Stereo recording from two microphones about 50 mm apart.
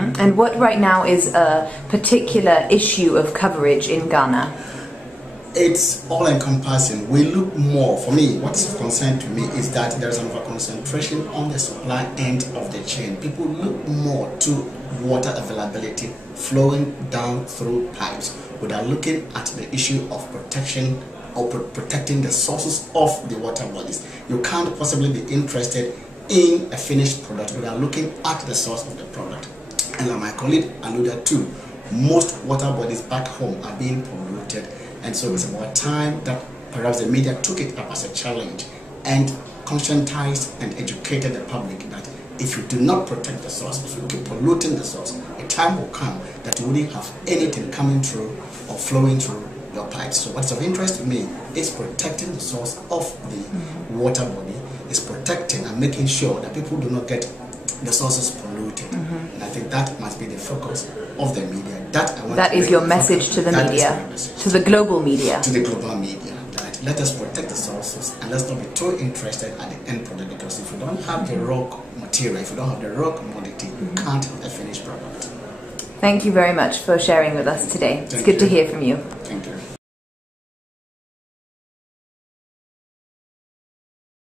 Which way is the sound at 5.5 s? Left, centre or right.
Centre.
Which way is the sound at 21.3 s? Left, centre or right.
Centre.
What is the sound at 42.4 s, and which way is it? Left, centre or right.
A man's voice, centre.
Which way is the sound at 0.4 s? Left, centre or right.
Centre.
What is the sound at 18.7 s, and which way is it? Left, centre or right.
Speech, centre.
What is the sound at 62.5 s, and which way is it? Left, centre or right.
Speech, left.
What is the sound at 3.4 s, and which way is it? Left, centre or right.
Speech, centre.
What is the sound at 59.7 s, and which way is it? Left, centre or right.
A man's voice, centre.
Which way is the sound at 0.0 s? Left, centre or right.
Centre.